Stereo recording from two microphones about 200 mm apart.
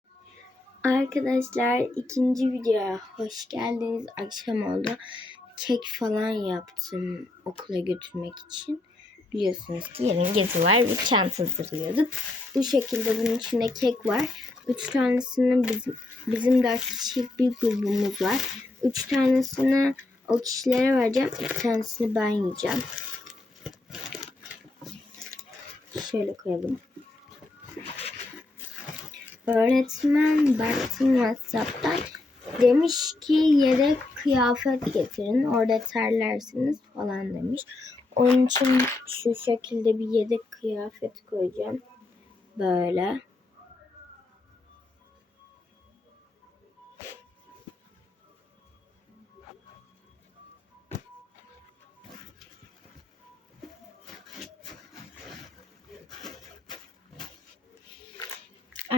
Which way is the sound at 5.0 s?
25° right (ahead or behind).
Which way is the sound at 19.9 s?
5° right (ahead or behind).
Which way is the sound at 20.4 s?
15° right (ahead or behind).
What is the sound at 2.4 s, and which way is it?
Speech, 15° right (ahead or behind).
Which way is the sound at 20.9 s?
Centre (ahead or behind).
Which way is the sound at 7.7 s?
20° right (ahead or behind).